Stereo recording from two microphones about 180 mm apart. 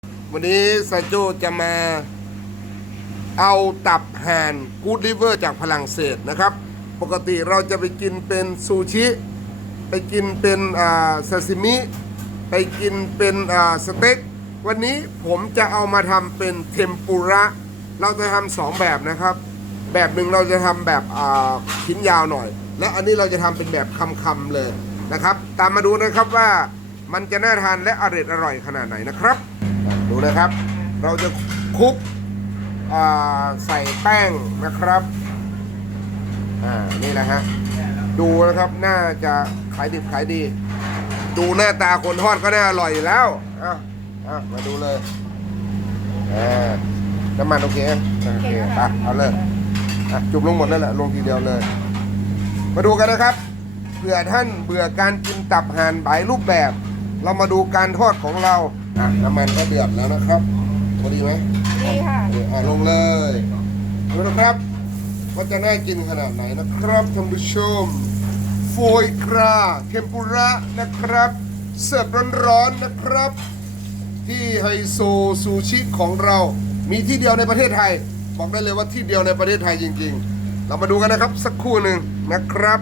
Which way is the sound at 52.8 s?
15° left (ahead or behind).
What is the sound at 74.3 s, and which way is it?
Speech, 30° left (ahead or behind).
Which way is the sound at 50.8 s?
15° left (ahead or behind).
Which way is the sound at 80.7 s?
15° left (ahead or behind).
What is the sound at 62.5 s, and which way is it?
Speech, 30° left (ahead or behind).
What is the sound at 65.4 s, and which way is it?
Speech, 25° left (ahead or behind).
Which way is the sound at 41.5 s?
5° left (ahead or behind).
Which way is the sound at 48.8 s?
10° left (ahead or behind).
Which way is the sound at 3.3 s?
10° left (ahead or behind).